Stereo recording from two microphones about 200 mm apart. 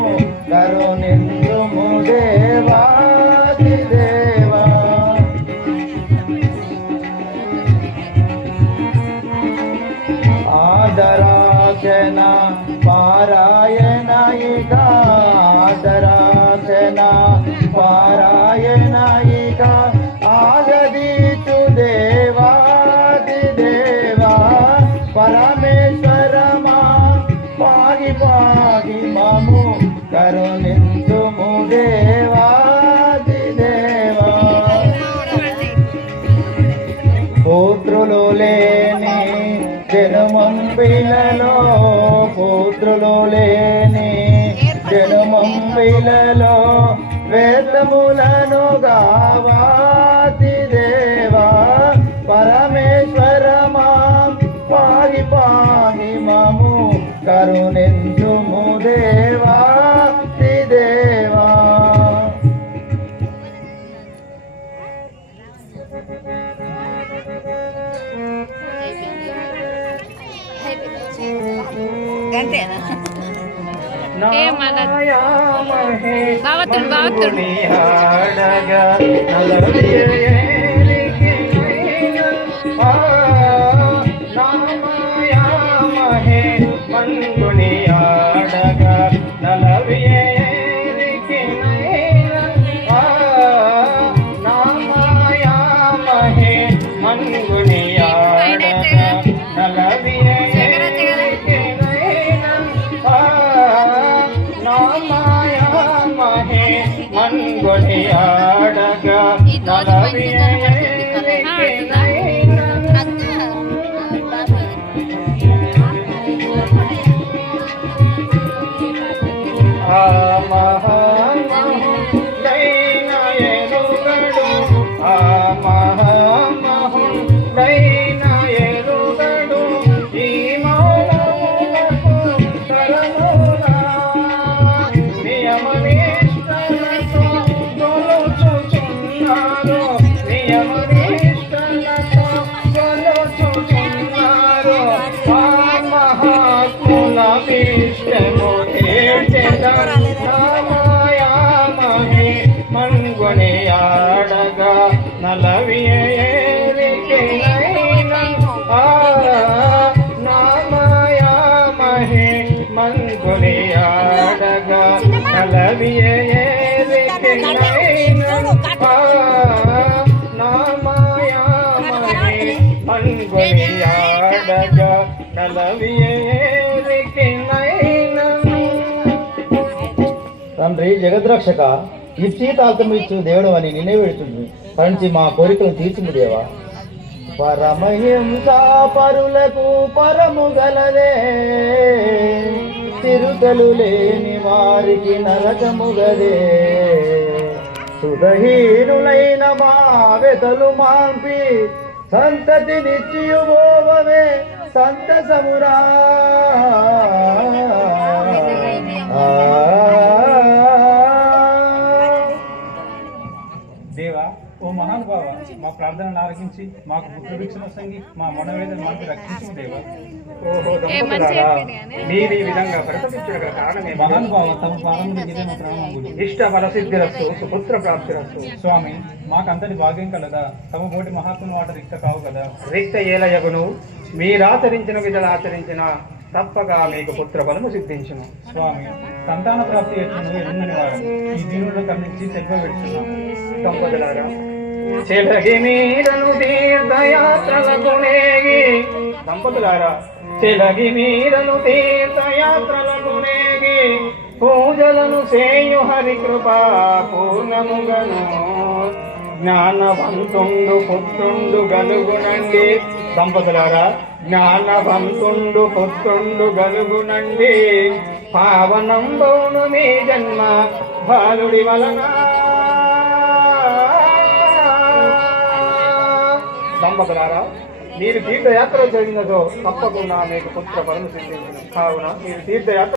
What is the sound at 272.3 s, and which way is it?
Music, 40° right (ahead or behind).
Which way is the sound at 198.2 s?
55° right (ahead or behind).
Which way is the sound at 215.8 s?
50° right (ahead or behind).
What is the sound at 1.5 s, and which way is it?
Music, 50° right (ahead or behind).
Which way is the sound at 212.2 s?
50° right (ahead or behind).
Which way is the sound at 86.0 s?
40° right (ahead or behind).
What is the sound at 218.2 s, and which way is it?
A man's voice, 50° right (ahead or behind).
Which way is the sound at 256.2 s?
30° right (ahead or behind).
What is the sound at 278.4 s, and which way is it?
Speech, 40° right (ahead or behind).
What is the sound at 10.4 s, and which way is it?
Music, 50° right (ahead or behind).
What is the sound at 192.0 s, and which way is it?
Music, 30° right (ahead or behind).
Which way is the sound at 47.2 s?
60° right (ahead or behind).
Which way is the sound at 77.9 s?
35° right (ahead or behind).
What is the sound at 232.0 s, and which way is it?
A man's voice, 55° right (ahead or behind).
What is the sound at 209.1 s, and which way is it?
Music, 40° right (ahead or behind).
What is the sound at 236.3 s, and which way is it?
Music, 50° right (ahead or behind).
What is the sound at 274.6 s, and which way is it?
Music, 45° right (ahead or behind).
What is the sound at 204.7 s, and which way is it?
Speech, 55° right (ahead or behind).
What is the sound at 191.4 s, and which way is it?
Speech, 50° right (ahead or behind).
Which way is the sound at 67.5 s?
60° right (ahead or behind).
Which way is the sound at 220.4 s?
60° right (ahead or behind).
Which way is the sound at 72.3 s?
35° left (ahead or behind).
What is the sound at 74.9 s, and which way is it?
Speech, 50° right (ahead or behind).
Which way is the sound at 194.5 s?
35° right (ahead or behind).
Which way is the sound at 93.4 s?
40° right (ahead or behind).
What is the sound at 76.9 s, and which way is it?
Speech, 10° right (ahead or behind).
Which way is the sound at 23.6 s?
55° right (ahead or behind).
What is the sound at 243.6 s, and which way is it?
Music, 50° right (ahead or behind).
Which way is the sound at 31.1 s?
55° right (ahead or behind).